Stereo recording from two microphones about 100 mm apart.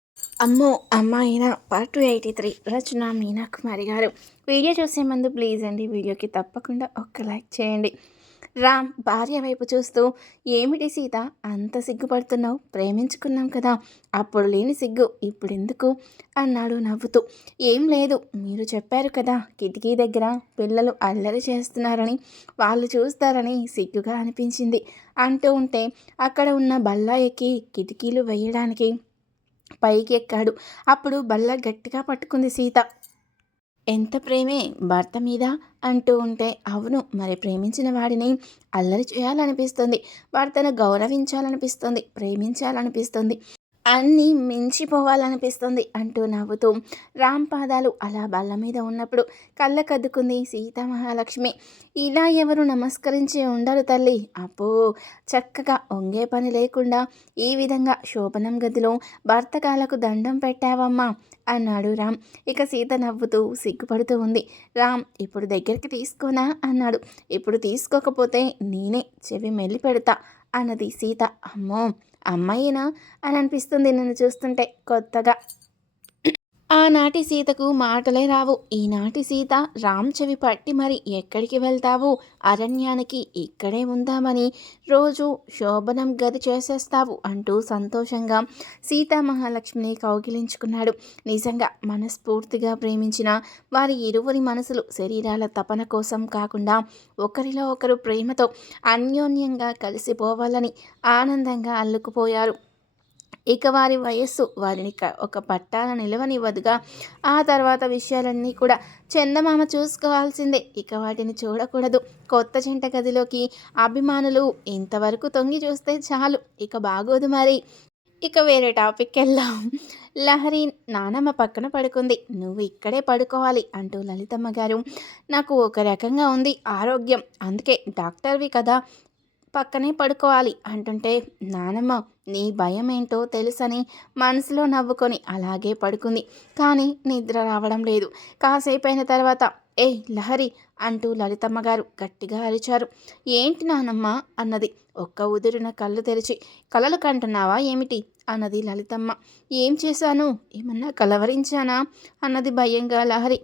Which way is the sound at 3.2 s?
25° left (ahead or behind).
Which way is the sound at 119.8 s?
40° left (ahead or behind).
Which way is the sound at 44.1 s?
35° left (ahead or behind).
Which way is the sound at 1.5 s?
30° left (ahead or behind).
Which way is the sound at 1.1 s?
45° left (ahead or behind).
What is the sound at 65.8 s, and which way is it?
A woman's voice, 30° left (ahead or behind).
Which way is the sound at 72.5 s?
35° left (ahead or behind).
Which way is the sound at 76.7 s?
75° left (ahead or behind).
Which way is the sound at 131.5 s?
35° left (ahead or behind).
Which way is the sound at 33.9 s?
55° left (ahead or behind).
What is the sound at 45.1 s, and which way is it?
A woman's voice, 40° left (ahead or behind).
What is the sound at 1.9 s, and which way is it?
Speech, 15° left (ahead or behind).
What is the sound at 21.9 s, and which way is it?
A woman's voice, 25° left (ahead or behind).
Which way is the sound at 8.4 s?
25° left (ahead or behind).